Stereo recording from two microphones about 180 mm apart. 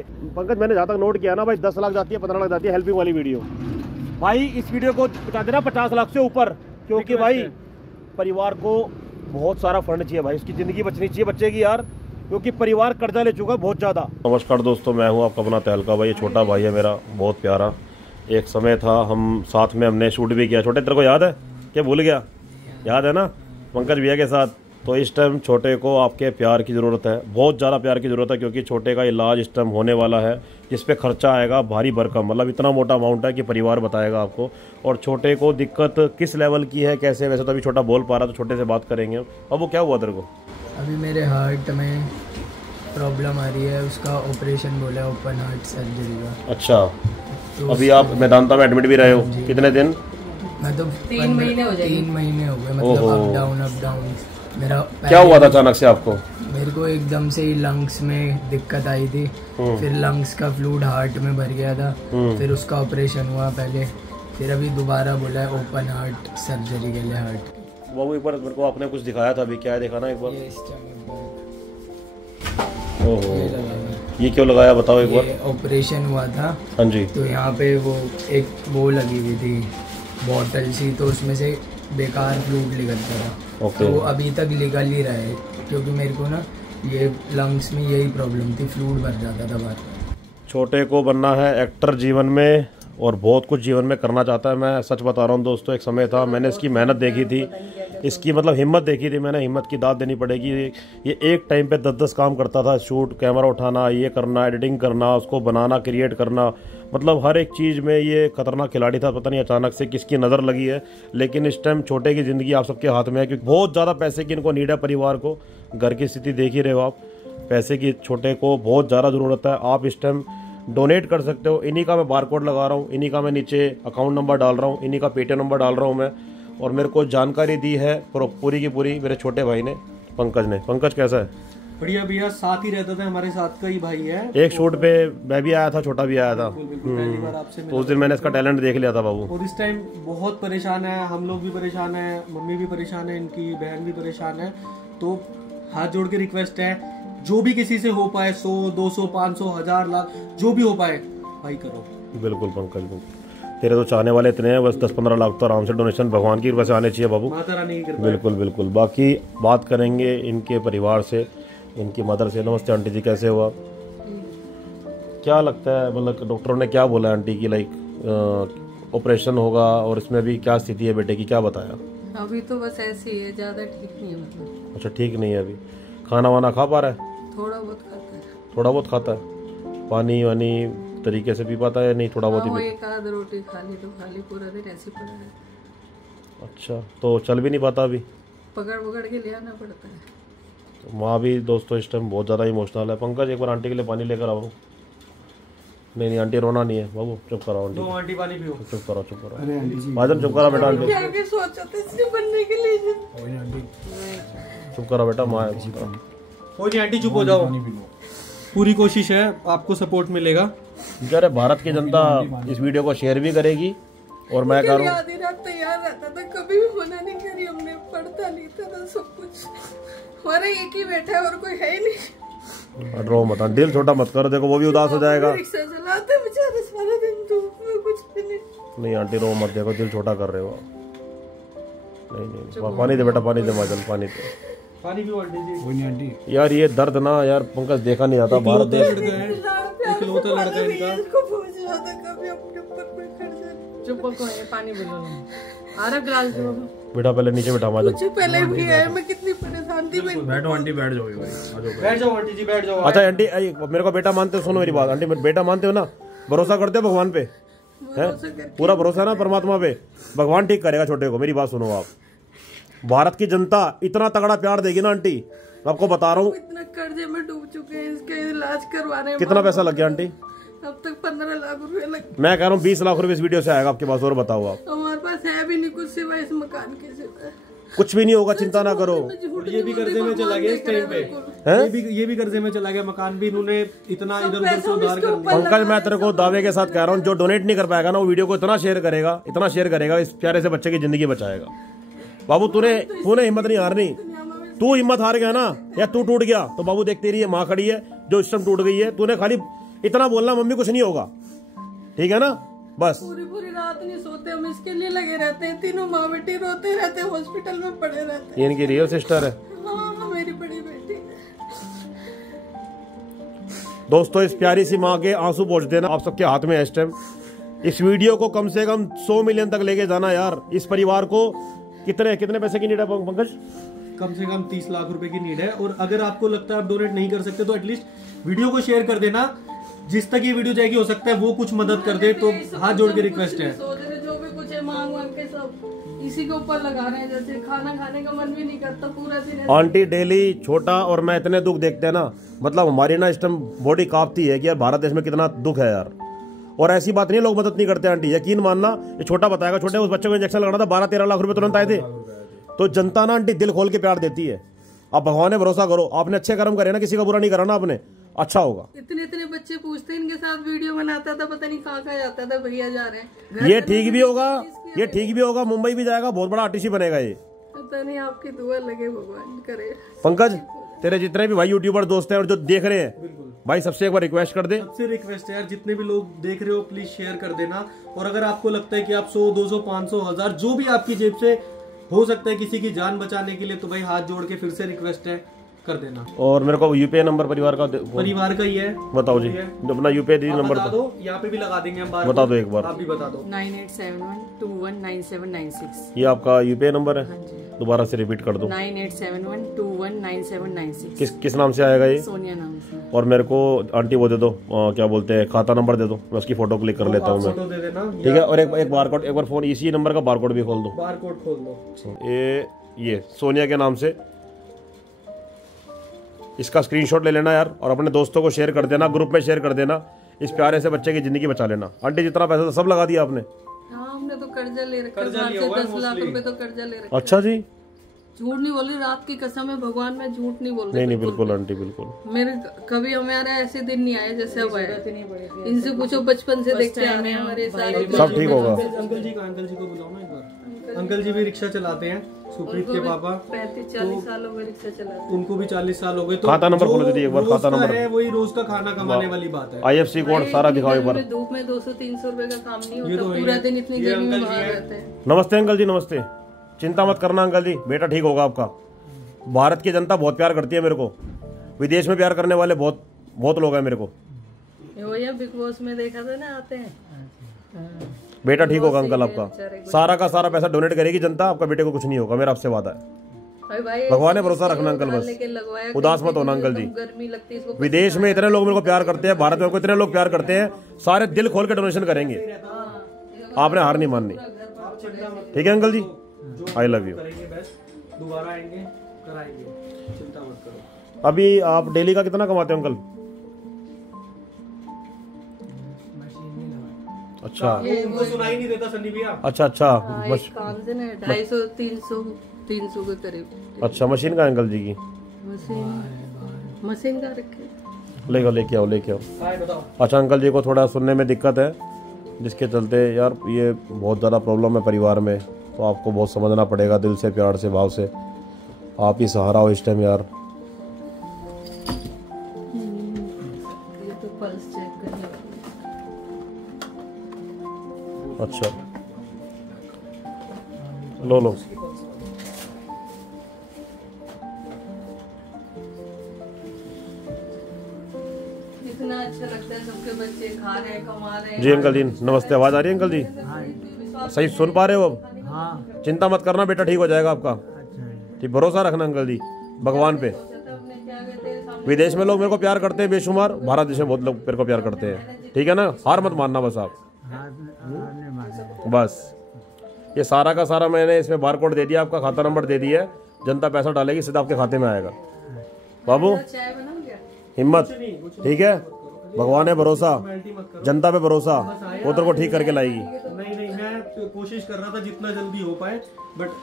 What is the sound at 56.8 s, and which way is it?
Speech, 20° right (ahead or behind).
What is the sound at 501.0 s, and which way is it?
A man's voice, 10° right (ahead or behind).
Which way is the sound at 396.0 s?
10° right (ahead or behind).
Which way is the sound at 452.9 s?
35° right (ahead or behind).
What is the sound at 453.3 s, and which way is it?
A man's voice, 20° right (ahead or behind).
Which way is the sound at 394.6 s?
25° right (ahead or behind).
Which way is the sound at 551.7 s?
Centre (ahead or behind).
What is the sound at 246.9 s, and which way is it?
A man's voice, 5° right (ahead or behind).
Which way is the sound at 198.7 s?
15° right (ahead or behind).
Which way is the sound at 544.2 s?
Centre (ahead or behind).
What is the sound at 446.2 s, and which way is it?
A man's voice, 5° right (ahead or behind).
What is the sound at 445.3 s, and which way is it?
A man's voice, 25° right (ahead or behind).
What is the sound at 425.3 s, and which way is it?
A woman's voice, 20° right (ahead or behind).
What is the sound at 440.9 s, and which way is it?
A man's voice, 20° right (ahead or behind).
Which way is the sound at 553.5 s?
Centre (ahead or behind).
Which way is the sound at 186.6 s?
10° right (ahead or behind).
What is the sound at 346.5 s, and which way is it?
A man's voice, 20° right (ahead or behind).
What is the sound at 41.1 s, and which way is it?
Speech, 20° right (ahead or behind).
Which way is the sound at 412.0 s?
Centre (ahead or behind).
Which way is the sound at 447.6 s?
20° right (ahead or behind).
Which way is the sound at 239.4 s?
10° left (ahead or behind).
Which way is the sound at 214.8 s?
25° right (ahead or behind).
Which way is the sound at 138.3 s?
5° right (ahead or behind).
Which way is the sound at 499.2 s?
10° right (ahead or behind).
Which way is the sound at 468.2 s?
10° right (ahead or behind).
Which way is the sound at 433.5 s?
25° right (ahead or behind).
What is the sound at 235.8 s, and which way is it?
A man's voice, 10° right (ahead or behind).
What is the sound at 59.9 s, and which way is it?
Speech, 15° right (ahead or behind).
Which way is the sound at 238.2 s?
20° right (ahead or behind).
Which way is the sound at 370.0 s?
20° right (ahead or behind).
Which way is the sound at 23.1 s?
10° right (ahead or behind).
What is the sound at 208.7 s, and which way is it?
Speech, 45° right (ahead or behind).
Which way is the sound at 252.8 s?
10° right (ahead or behind).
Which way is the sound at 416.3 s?
5° right (ahead or behind).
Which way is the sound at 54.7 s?
5° right (ahead or behind).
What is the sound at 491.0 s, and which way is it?
A man's voice, 15° right (ahead or behind).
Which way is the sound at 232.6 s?
15° right (ahead or behind).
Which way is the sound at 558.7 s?
5° right (ahead or behind).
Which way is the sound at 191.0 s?
5° right (ahead or behind).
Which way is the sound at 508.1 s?
10° right (ahead or behind).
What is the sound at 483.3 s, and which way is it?
A man's voice, 10° right (ahead or behind).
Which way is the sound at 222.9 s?
15° right (ahead or behind).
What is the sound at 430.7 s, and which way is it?
Speech, 15° right (ahead or behind).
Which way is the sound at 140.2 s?
20° right (ahead or behind).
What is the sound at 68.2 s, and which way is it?
Speech, 10° right (ahead or behind).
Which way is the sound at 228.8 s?
15° right (ahead or behind).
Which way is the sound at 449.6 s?
Centre (ahead or behind).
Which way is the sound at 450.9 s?
10° left (ahead or behind).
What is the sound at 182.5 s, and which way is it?
Speech, 20° right (ahead or behind).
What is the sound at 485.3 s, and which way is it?
A man's voice, 15° right (ahead or behind).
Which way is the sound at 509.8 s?
10° right (ahead or behind).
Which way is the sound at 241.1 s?
5° right (ahead or behind).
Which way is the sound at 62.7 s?
15° right (ahead or behind).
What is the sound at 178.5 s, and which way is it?
A man's voice, 10° right (ahead or behind).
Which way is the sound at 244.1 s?
20° right (ahead or behind).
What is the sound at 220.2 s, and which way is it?
Speech, 20° right (ahead or behind).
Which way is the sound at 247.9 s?
25° right (ahead or behind).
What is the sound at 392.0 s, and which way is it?
Speech, 5° right (ahead or behind).